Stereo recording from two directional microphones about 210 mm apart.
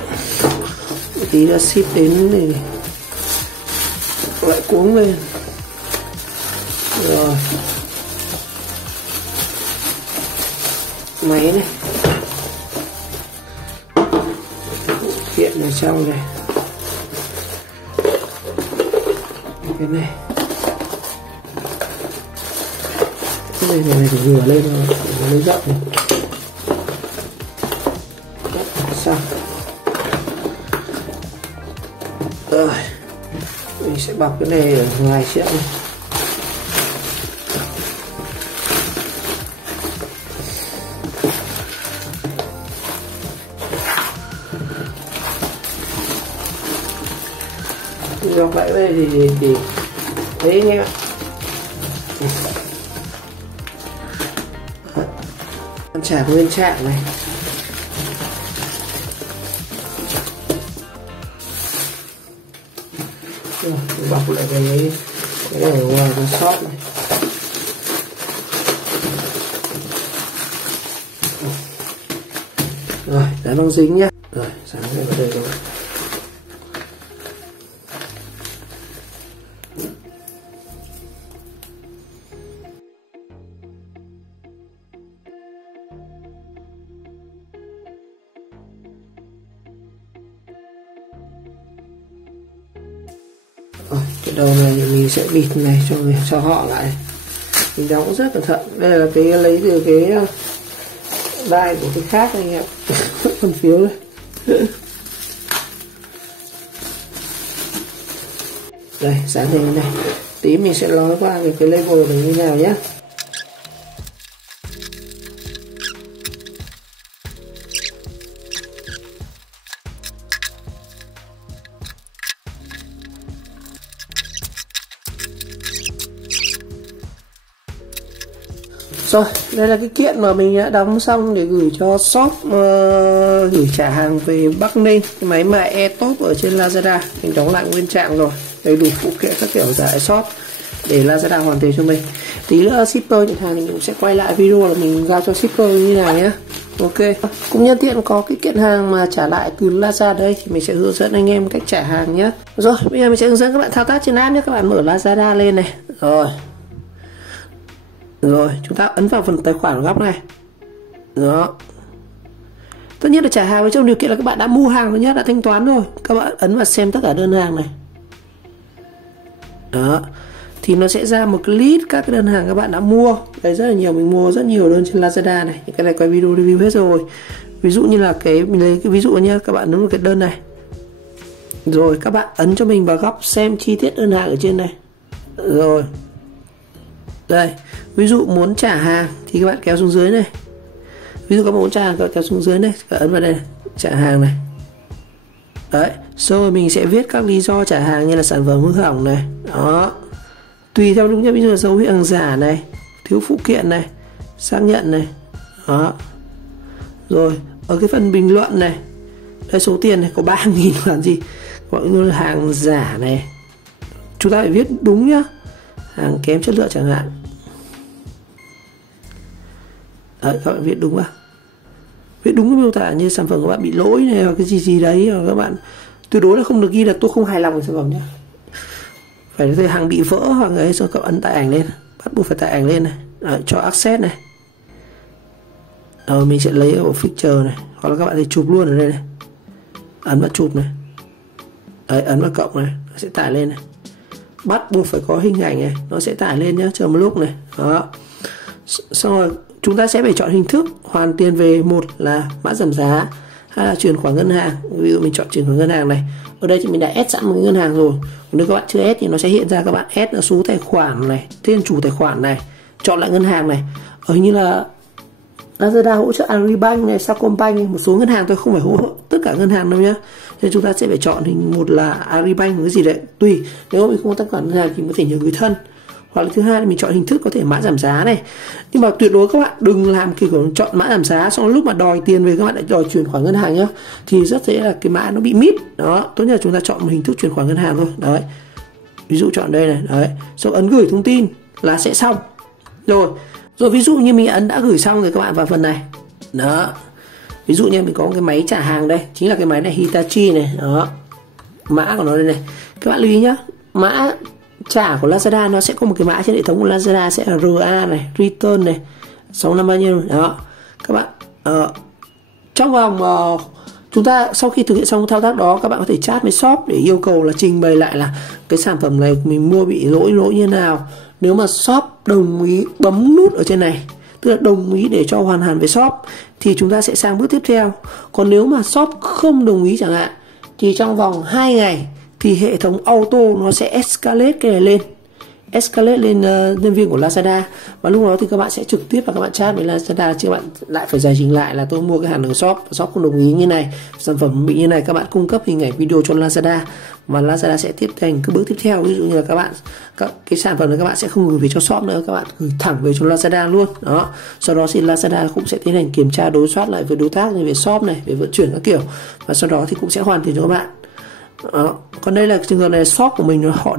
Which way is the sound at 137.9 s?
40° right (ahead or behind).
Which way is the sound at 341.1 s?
25° right (ahead or behind).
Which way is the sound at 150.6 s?
35° right (ahead or behind).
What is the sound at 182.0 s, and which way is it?
Speech, 50° right (ahead or behind).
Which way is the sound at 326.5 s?
45° right (ahead or behind).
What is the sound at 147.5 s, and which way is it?
Speech, 15° right (ahead or behind).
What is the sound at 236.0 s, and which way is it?
Speech, 45° right (ahead or behind).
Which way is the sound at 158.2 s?
45° right (ahead or behind).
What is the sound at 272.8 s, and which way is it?
Speech, 40° right (ahead or behind).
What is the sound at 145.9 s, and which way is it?
Speech, 30° right (ahead or behind).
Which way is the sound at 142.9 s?
15° right (ahead or behind).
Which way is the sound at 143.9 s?
40° right (ahead or behind).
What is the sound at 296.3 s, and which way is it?
Speech, 40° right (ahead or behind).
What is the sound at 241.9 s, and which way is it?
Speech, 40° right (ahead or behind).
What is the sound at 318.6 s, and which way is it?
Speech, 45° right (ahead or behind).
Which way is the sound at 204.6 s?
45° right (ahead or behind).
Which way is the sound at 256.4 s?
25° right (ahead or behind).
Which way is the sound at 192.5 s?
40° right (ahead or behind).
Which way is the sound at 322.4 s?
15° right (ahead or behind).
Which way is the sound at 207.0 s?
45° right (ahead or behind).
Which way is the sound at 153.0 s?
40° right (ahead or behind).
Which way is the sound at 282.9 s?
20° right (ahead or behind).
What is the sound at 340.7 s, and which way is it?
Mantra, 20° right (ahead or behind).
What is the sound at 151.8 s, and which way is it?
Speech, 45° right (ahead or behind).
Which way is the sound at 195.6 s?
50° right (ahead or behind).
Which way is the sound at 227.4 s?
10° right (ahead or behind).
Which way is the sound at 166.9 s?
30° right (ahead or behind).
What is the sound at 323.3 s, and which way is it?
Speech, 35° right (ahead or behind).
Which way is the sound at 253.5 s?
40° right (ahead or behind).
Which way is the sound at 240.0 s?
45° right (ahead or behind).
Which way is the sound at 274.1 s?
20° right (ahead or behind).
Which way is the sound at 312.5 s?
35° right (ahead or behind).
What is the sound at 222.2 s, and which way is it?
Speech, 45° right (ahead or behind).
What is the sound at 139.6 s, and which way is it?
Speech, 50° right (ahead or behind).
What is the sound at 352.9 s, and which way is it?
Speech, 40° right (ahead or behind).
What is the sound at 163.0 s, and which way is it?
Speech, 45° right (ahead or behind).